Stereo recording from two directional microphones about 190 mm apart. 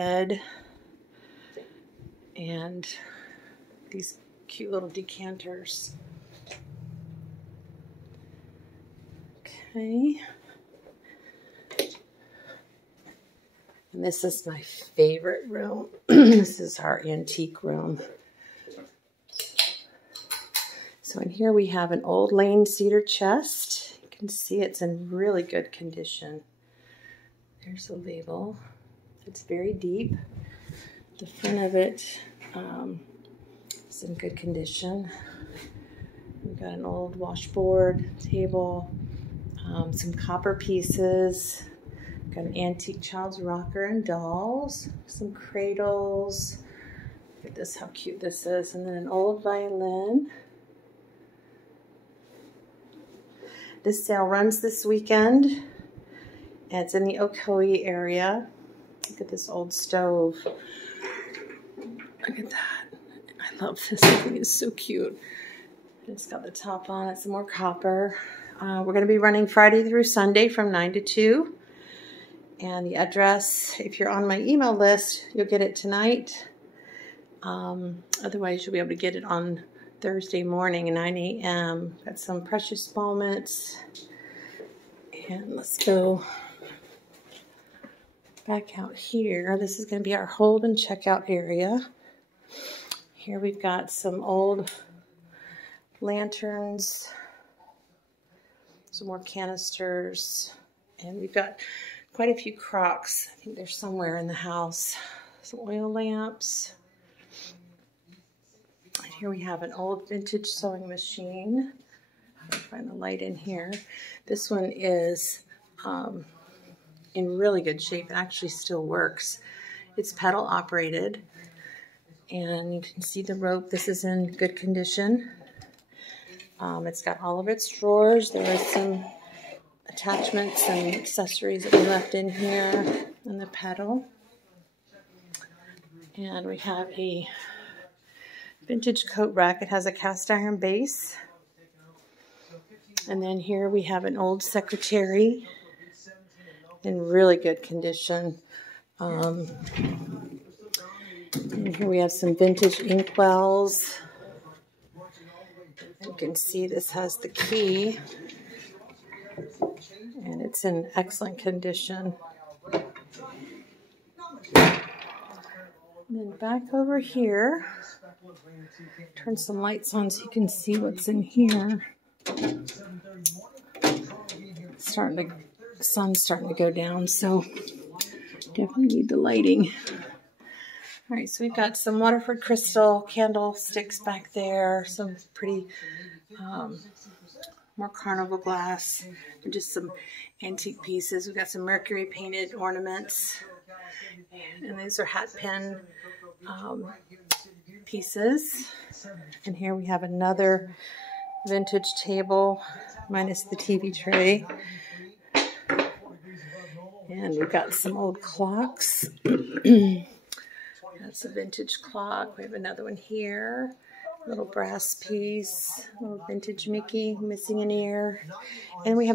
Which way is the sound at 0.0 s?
Centre (ahead or behind).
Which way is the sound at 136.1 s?
5° right (ahead or behind).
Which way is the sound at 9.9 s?
35° left (ahead or behind).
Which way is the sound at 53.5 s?
15° left (ahead or behind).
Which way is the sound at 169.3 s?
20° left (ahead or behind).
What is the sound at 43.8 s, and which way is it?
Speech, 15° left (ahead or behind).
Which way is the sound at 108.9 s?
10° left (ahead or behind).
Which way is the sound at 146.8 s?
10° left (ahead or behind).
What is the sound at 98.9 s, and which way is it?
A woman's voice, 15° left (ahead or behind).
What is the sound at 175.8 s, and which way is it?
Speech, 20° left (ahead or behind).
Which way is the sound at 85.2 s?
35° left (ahead or behind).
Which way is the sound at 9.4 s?
25° left (ahead or behind).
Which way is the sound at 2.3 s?
5° left (ahead or behind).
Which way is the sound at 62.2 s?
20° left (ahead or behind).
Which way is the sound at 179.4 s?
40° left (ahead or behind).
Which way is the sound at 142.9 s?
5° left (ahead or behind).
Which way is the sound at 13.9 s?
20° left (ahead or behind).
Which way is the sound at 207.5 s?
45° left (ahead or behind).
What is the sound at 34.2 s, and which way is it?
Speech, 25° left (ahead or behind).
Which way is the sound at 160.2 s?
20° left (ahead or behind).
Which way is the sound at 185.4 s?
Centre (ahead or behind).